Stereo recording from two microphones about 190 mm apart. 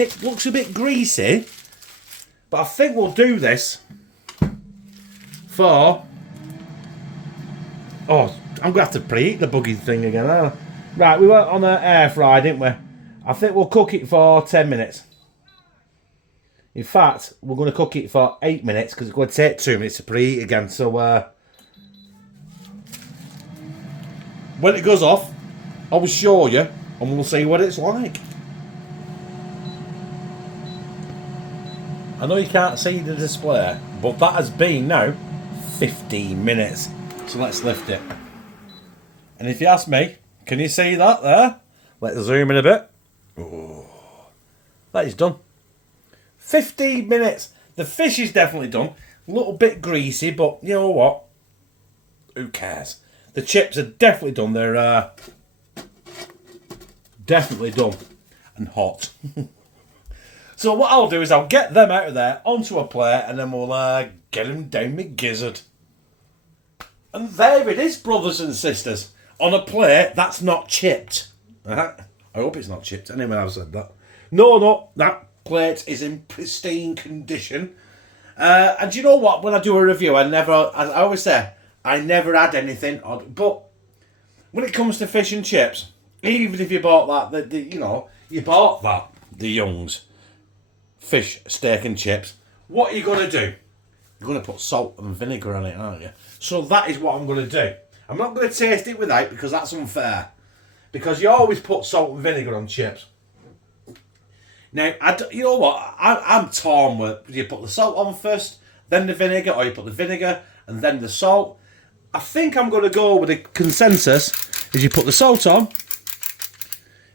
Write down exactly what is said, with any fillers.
It looks a bit greasy, but I think we'll do this for... Oh, I'm going to have to preheat the buggy thing again, aren't I? Right, we went on an air fry, didn't we? I think we'll cook it for ten minutes. In fact, we're going to cook it for eight minutes because it's going to take two minutes to preheat again. So, uh, when it goes off, I will show you and we'll see what it's like. I know you can't see the display, but that has been now fifteen minutes. So let's lift it. And if you ask me, can you see that there? Let's zoom in a bit. Oh, that is done. fifteen minutes. The fish is definitely done. A little bit greasy, but you know what? Who cares? The chips are definitely done. They're uh, definitely done and hot. So what I'll do is I'll get them out of there onto a plate and then we'll uh, get them down my gizzard. And there it is, brothers and sisters. On a plate that's not chipped. Uh-huh. I hope it's not chipped. Anyone else said that? No, no, that plate is in pristine condition. Uh, and you know what? When I do a review, I never, as I always say, I never add anything odd. But when it comes to fish and chips, even if you bought that, the, the you know, you bought that, the Young's fish, steak and chips, what are you going to do? You're going to put salt and vinegar on it, aren't you? So that is what I'm going to do. I'm not going to taste it without because that's unfair. Because you always put salt and vinegar on chips. Now, I d you know what? I, I'm torn with, you put the salt on first, then the vinegar, or you put the vinegar and then the salt. I think I'm going to go with a consensus, is you put the salt on,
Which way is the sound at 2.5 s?
60° right (ahead or behind).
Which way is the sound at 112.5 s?
70° right (ahead or behind).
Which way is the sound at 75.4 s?
35° right (ahead or behind).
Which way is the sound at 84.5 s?
40° right (ahead or behind).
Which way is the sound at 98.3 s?
60° right (ahead or behind).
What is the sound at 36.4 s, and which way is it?
Speech, 45° right (ahead or behind).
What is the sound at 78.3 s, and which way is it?
A man's voice, 55° right (ahead or behind).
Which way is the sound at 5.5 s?
65° right (ahead or behind).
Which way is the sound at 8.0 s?
60° right (ahead or behind).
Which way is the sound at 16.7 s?
50° right (ahead or behind).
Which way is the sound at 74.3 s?
45° right (ahead or behind).